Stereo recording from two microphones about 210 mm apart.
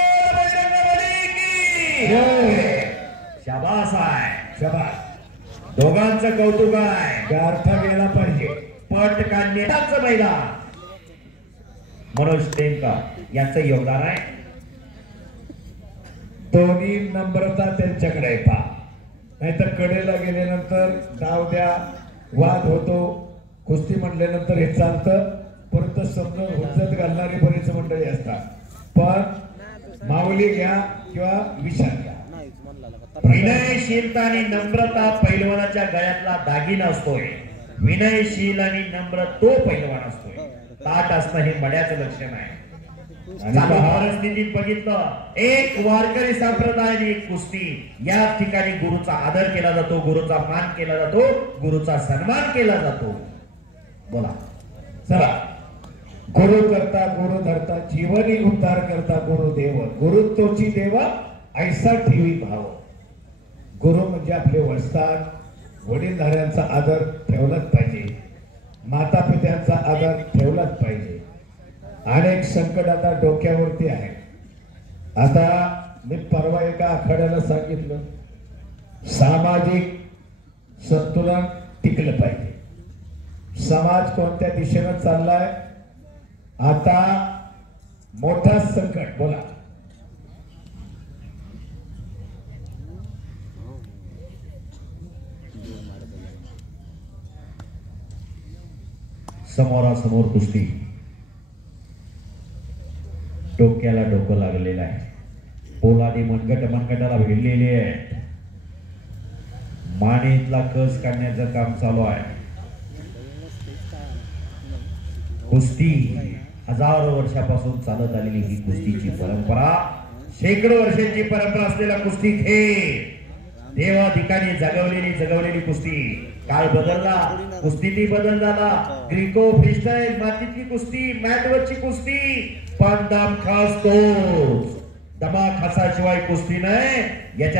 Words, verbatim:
शाबास आहे, शाबास. दोघांचं कौतुक आहे, अर्थ गेला पाहिजे. पट काढण्याचं मैदान मनोज टेमकर यांचं योगदान आहे. दोन्ही नम्रता त्यांच्याकडे पहा, नाहीतर कडेला गेल्यानंतर डाव द्या, वाद होतो. कुस्ती म्हणल्यानंतर हे चालतं, परत समजून हुज्जत घालणारी बरीच मंडळी असतात. पण माऊली घ्या किंवा विशाल घ्या, विनयशीलता आणि नम्रता पैलवानाच्या गळ्यातला दागिना असतोय. विनयशील आणि नम्र तो पैलवान असतोय. ताट असणं हे मड्याचं लक्षण आहे. परिस्थितीत बघितलं, एक वारकरी संप्रदायाने एक कुस्ती, या ठिकाणी गुरुचा आदर केला जातो, गुरुचा मान केला जातो, गुरुचा सन्मान केला जातो. बोला चला. गुरु करता गुरु धरता, जीवनी उद्धार करता गुरुदेव, गुरुत्वची देवा ऐसा ठेवी भाव. गुरु म्हणजे आपले वस्ताद, वडीलधाऱ्यांचा आदर ठेवलाच पाहिजे, माता पित्यांचा आदर ठेवलाच पाहिजे. अनेक संकट आता डोक्यावरती आहे. आता मी परवा एका आखाड्याला सांगितलं, सामाजिक संतुलन टिकलं पाहिजे. समाज कोणत्या दिशेनं चाललाय, आता मोठा संकट. बोला समोरासमोर कुस्ती, डोक्याला डोकं लागलेलं आहे. पोलादी मनगट मनगटाला भिडलेले आहे. मानेतला कस काढण्याचं काम चालू आहे. कुस्ती हजारो वर्षापासून चालत आलेली ही कुस्तीची परंपरा, शेकडो वर्षांची परंपरा असलेला कुस्ती खेळ, देवाधिकाने जगवलेली जगवलेली कुस्ती. काळ बदलला, कुस्तीतही बदल झाला. ग्रीको फ्रीस्टाईल, मातीतली कुस्ती, मॅटवरची कुस्ती, पण दम खास तोच. दमा खासाशिवाय कुस्ती नाही. याच्या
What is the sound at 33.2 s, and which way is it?
A man's voice, 45° right (ahead or behind).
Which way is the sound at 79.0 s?
45° right (ahead or behind).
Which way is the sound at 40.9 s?
45° right (ahead or behind).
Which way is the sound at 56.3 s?
45° right (ahead or behind).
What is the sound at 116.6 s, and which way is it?
A man's voice, 50° right (ahead or behind).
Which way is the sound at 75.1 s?
45° right (ahead or behind).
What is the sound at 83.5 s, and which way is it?
A man's voice, 45° right (ahead or behind).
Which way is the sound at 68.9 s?
45° right (ahead or behind).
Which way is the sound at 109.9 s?
45° right (ahead or behind).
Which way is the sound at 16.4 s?
45° right (ahead or behind).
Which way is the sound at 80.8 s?
45° right (ahead or behind).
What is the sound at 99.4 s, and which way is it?
Speech, 45° right (ahead or behind).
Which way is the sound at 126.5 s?
50° right (ahead or behind).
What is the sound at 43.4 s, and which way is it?
A man's voice, 45° right (ahead or behind).